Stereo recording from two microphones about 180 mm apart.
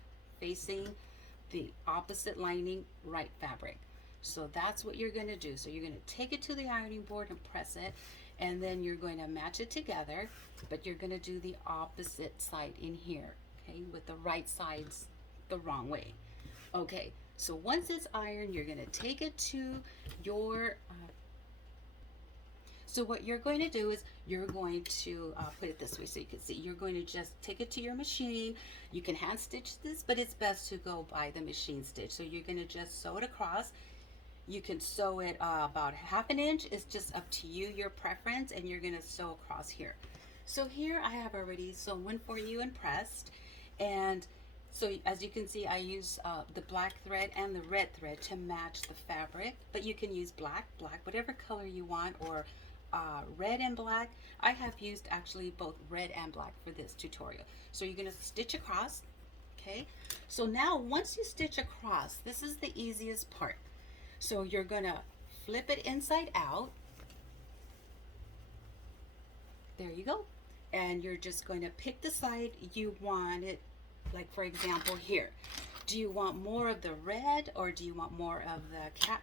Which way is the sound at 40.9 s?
40° left (ahead or behind).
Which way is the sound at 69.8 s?
30° left (ahead or behind).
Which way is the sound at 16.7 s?
35° left (ahead or behind).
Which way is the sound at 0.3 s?
35° left (ahead or behind).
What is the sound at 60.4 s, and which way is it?
A woman's voice, 40° left (ahead or behind).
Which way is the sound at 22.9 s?
35° left (ahead or behind).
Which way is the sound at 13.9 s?
35° left (ahead or behind).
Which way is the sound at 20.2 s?
35° left (ahead or behind).